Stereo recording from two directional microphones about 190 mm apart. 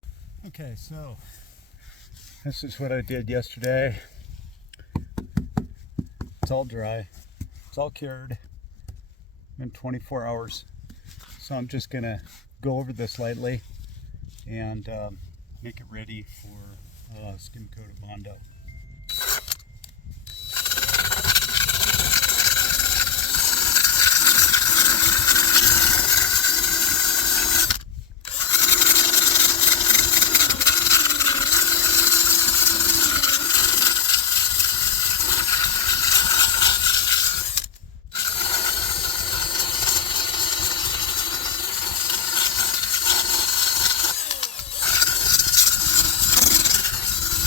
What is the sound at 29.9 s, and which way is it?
Rub, 20° left (ahead or behind).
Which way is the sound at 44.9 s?
20° left (ahead or behind).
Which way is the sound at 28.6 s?
15° left (ahead or behind).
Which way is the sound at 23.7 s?
20° left (ahead or behind).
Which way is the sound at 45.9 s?
15° left (ahead or behind).